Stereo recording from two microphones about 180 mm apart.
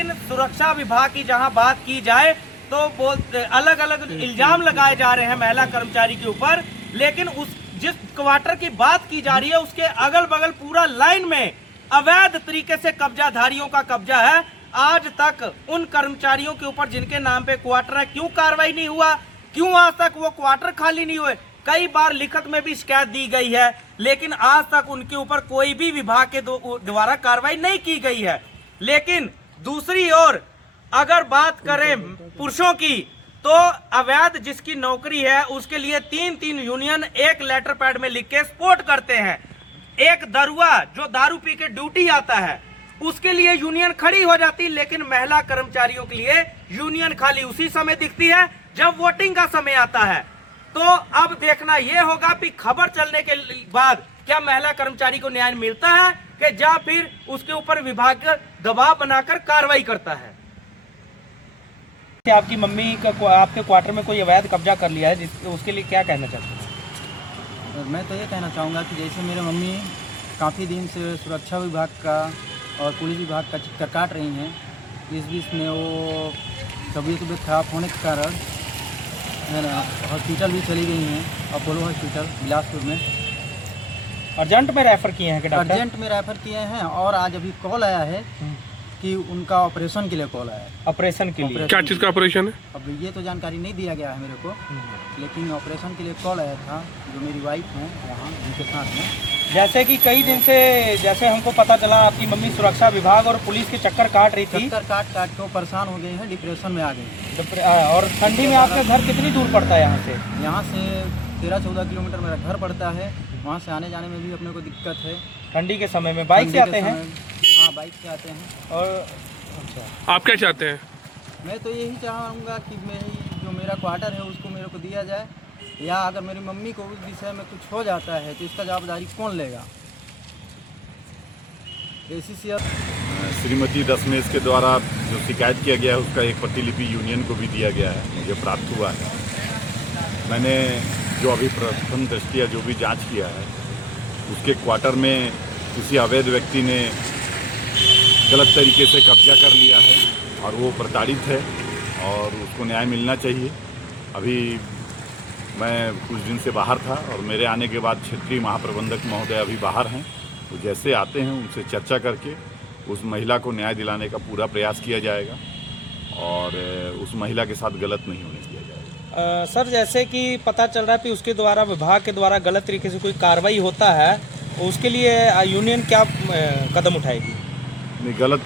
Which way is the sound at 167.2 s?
5° left (ahead or behind).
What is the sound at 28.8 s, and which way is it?
A man's voice, 5° left (ahead or behind).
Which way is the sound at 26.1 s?
10° left (ahead or behind).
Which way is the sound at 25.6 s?
35° left (ahead or behind).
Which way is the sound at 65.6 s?
60° left (ahead or behind).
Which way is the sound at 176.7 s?
35° left (ahead or behind).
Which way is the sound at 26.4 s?
35° left (ahead or behind).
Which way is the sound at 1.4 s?
Centre (ahead or behind).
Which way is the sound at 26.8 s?
10° left (ahead or behind).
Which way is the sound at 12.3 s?
Centre (ahead or behind).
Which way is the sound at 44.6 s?
10° left (ahead or behind).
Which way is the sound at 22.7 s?
5° left (ahead or behind).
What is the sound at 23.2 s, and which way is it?
Speech, 35° left (ahead or behind).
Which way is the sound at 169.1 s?
40° left (ahead or behind).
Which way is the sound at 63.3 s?
50° left (ahead or behind).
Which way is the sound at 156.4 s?
5° left (ahead or behind).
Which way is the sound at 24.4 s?
10° left (ahead or behind).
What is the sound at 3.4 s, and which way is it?
Speech, centre (ahead or behind).